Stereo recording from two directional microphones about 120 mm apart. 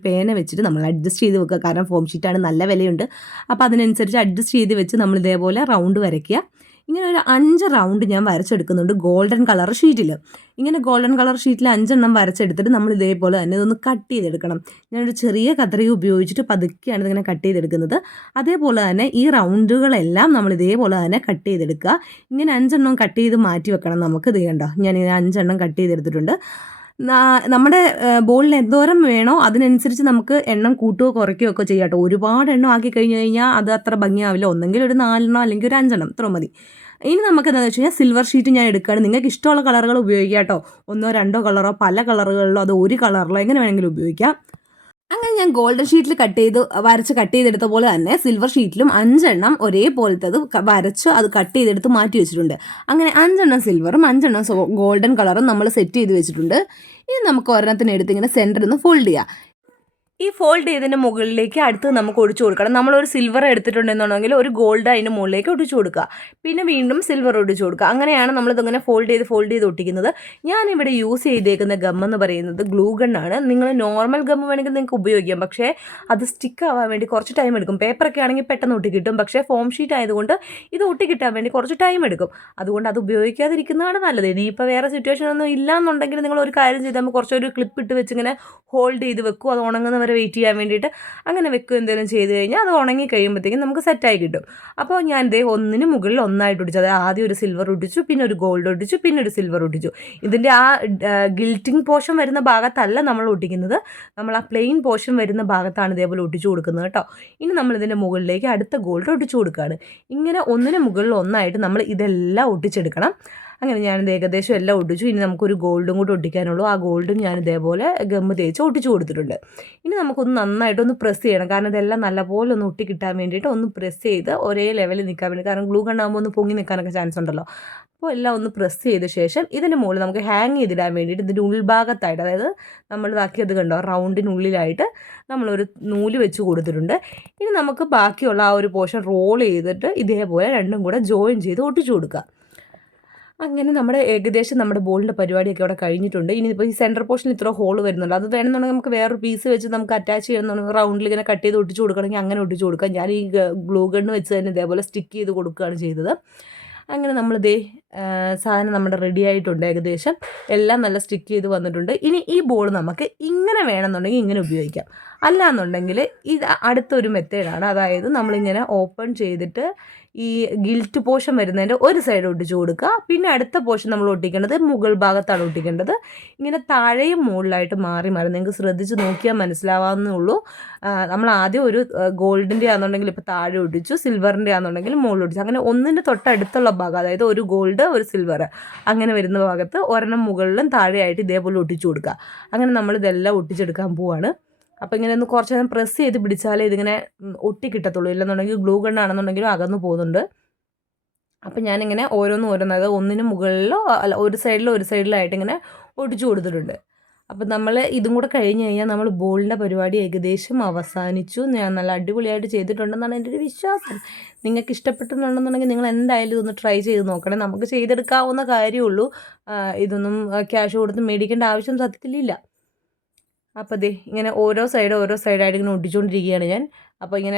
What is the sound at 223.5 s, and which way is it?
A woman's voice, 25° left (ahead or behind).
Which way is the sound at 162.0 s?
15° left (ahead or behind).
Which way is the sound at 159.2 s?
40° left (ahead or behind).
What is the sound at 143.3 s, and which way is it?
Speech, 35° left (ahead or behind).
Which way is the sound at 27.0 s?
20° left (ahead or behind).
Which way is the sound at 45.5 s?
30° left (ahead or behind).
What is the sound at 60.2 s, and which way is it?
A woman's voice, 10° left (ahead or behind).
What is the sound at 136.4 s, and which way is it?
Speech, 25° left (ahead or behind).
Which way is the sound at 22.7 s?
20° left (ahead or behind).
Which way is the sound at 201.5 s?
25° left (ahead or behind).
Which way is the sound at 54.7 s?
35° left (ahead or behind).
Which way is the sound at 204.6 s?
30° left (ahead or behind).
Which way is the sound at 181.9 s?
25° left (ahead or behind).